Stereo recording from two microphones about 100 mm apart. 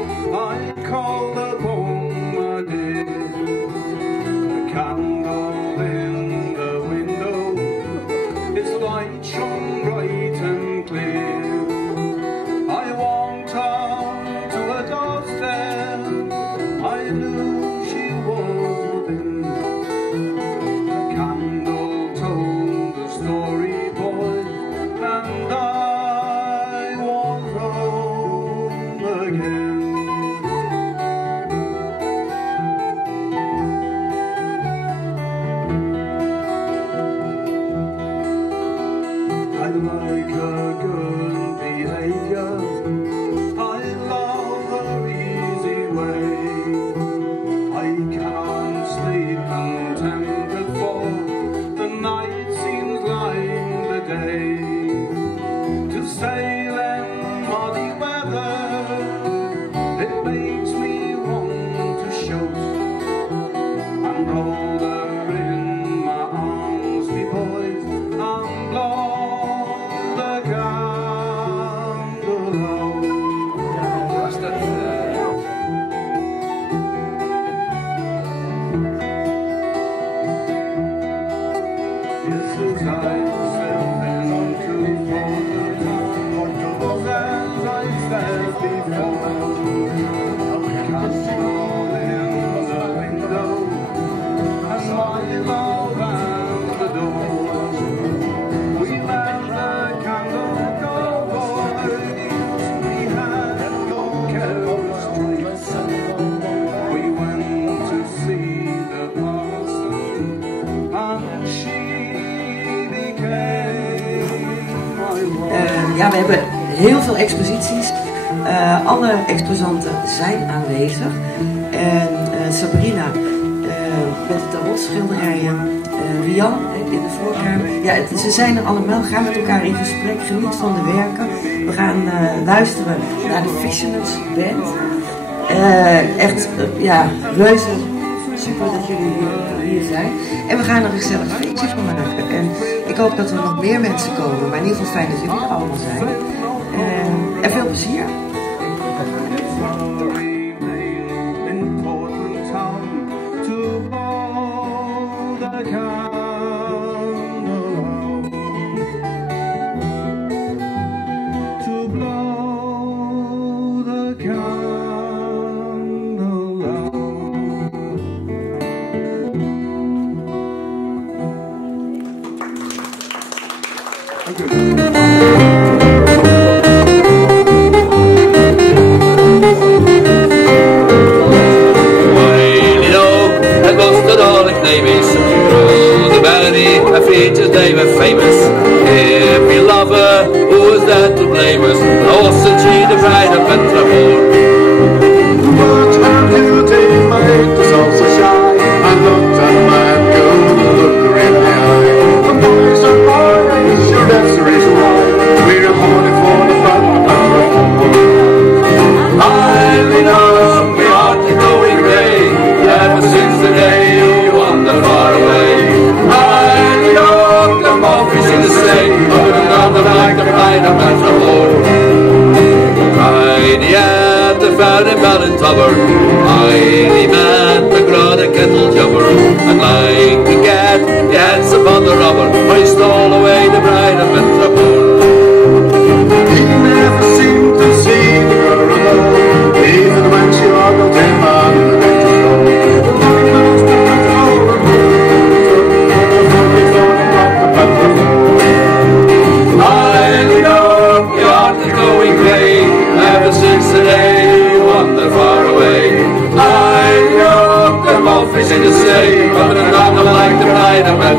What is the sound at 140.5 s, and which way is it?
Speech, 5° left (ahead or behind).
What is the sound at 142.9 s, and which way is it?
Speech, centre (ahead or behind).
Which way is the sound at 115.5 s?
20° left (ahead or behind).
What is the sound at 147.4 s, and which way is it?
Music, 15° left (ahead or behind).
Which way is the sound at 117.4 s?
25° left (ahead or behind).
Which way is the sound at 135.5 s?
25° left (ahead or behind).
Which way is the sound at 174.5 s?
20° right (ahead or behind).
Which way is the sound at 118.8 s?
20° left (ahead or behind).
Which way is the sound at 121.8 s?
20° left (ahead or behind).